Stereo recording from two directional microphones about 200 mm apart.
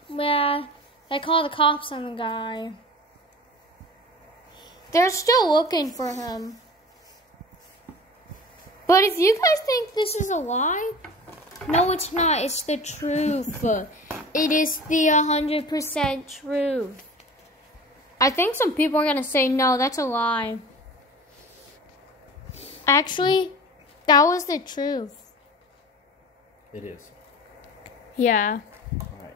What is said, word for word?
Yeah, they call the cops on the guy. They're still looking for him. But if you guys think this is a lie, no, it's not. It's the truth. It is the one hundred percent truth. I think some people are going to say, no, that's a lie. Actually, that was the truth. It is. Yeah. All right.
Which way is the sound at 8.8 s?
15° left (ahead or behind).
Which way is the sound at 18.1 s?
15° left (ahead or behind).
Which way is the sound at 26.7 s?
40° left (ahead or behind).